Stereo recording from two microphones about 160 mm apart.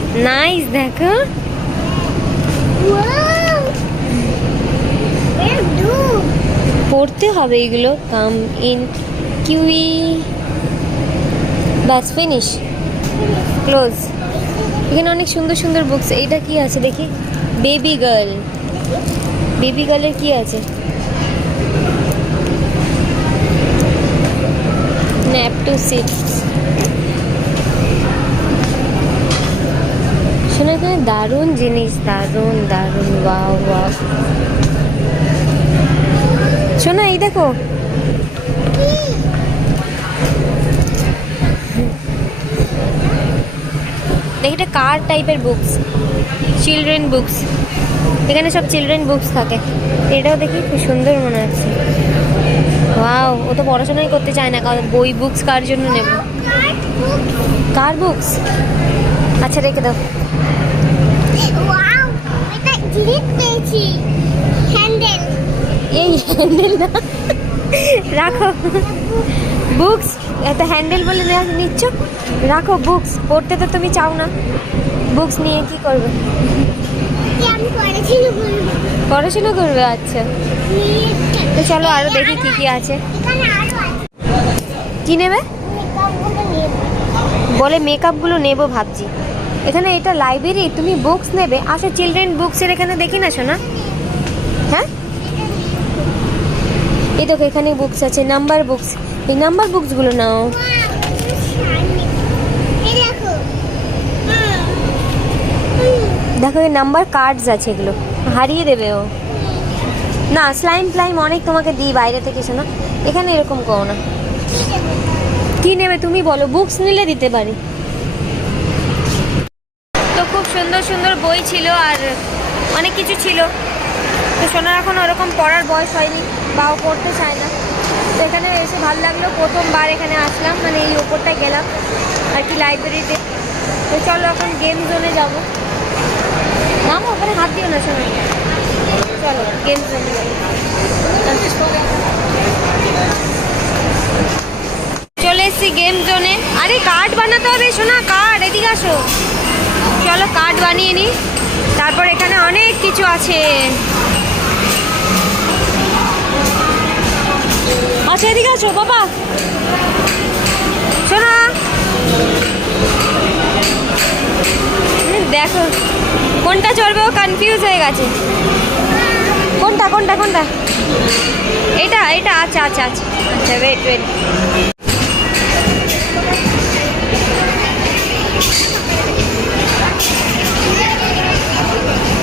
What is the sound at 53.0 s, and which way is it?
A child's voice, centre (ahead or behind).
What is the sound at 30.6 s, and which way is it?
Speech, 30° right (ahead or behind).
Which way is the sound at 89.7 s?
15° right (ahead or behind).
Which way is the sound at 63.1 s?
20° right (ahead or behind).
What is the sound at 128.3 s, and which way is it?
Speech, 20° right (ahead or behind).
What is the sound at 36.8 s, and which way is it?
Speech, 20° right (ahead or behind).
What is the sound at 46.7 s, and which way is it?
A child's voice, centre (ahead or behind).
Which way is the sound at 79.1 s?
Centre (ahead or behind).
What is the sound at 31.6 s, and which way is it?
Speech, 15° right (ahead or behind).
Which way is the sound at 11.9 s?
30° right (ahead or behind).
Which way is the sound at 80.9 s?
40° right (ahead or behind).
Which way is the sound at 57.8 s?
25° right (ahead or behind).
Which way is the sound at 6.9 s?
45° right (ahead or behind).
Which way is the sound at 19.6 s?
40° right (ahead or behind).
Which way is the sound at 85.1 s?
5° left (ahead or behind).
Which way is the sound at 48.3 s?
5° right (ahead or behind).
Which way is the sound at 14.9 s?
30° right (ahead or behind).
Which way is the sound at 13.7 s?
15° right (ahead or behind).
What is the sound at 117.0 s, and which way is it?
A woman's voice, 40° right (ahead or behind).